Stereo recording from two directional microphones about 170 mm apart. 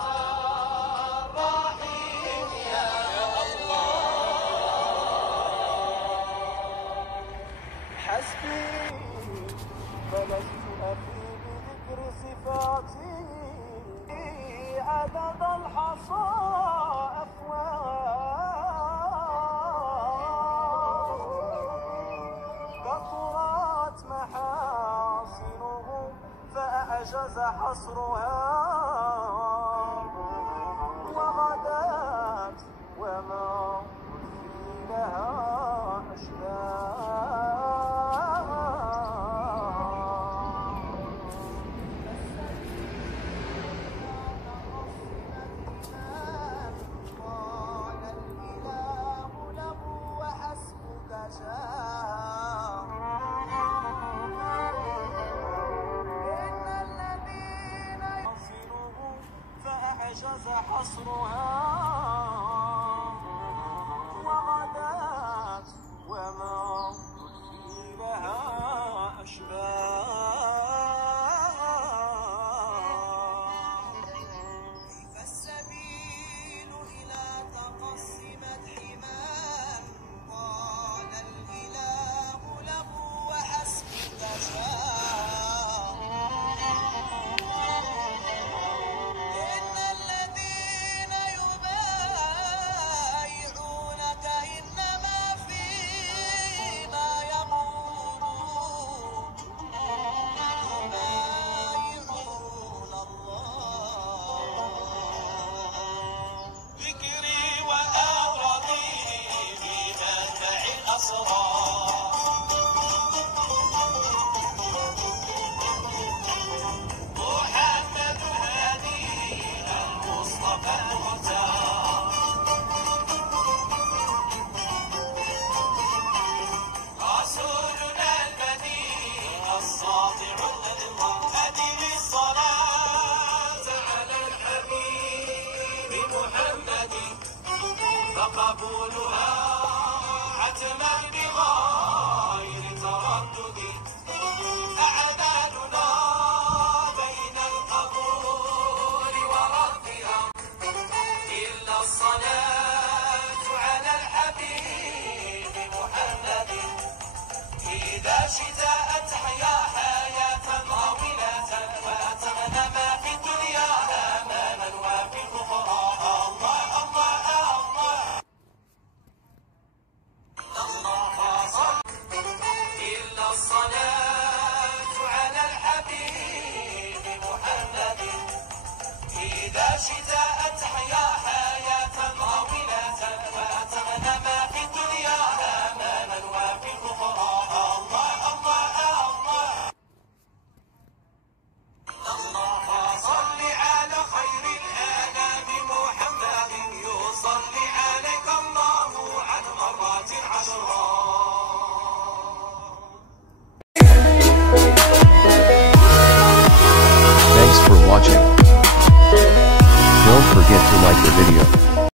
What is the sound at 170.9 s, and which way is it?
Music, 50° right (ahead or behind).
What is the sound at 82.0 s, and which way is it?
Music, 70° right (ahead or behind).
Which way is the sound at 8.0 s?
10° left (ahead or behind).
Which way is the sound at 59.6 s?
55° right (ahead or behind).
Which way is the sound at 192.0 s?
30° right (ahead or behind).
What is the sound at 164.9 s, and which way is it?
Music, 50° right (ahead or behind).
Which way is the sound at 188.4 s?
50° right (ahead or behind).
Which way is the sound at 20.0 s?
Centre (ahead or behind).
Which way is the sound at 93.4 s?
55° right (ahead or behind).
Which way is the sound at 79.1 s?
65° right (ahead or behind).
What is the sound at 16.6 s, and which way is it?
Music, centre (ahead or behind).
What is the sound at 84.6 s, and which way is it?
Music, 50° right (ahead or behind).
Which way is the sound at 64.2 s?
25° right (ahead or behind).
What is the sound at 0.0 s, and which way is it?
Music, 20° left (ahead or behind).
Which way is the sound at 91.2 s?
50° right (ahead or behind).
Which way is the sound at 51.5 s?
15° right (ahead or behind).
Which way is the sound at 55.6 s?
Centre (ahead or behind).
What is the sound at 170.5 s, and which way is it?
Music, 30° right (ahead or behind).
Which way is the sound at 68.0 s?
35° right (ahead or behind).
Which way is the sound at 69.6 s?
55° right (ahead or behind).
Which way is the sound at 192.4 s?
50° right (ahead or behind).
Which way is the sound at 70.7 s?
50° right (ahead or behind).